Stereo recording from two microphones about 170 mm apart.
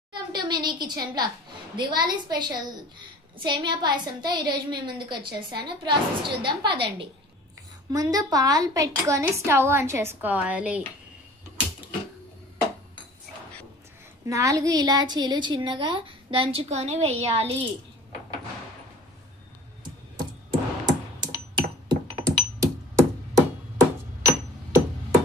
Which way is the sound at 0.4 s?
25° right (ahead or behind).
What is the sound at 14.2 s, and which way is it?
A woman's voice, 20° right (ahead or behind).